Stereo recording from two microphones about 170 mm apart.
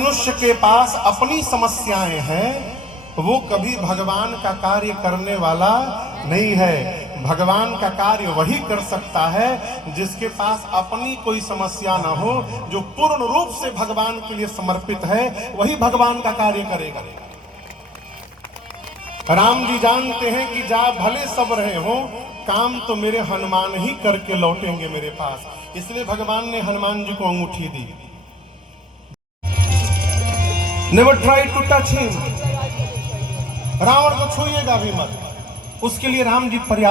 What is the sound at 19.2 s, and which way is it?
A man's voice, 35° right (ahead or behind).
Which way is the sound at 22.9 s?
30° right (ahead or behind).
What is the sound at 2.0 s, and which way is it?
A woman's voice, 50° right (ahead or behind).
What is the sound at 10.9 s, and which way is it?
A man's voice, 25° right (ahead or behind).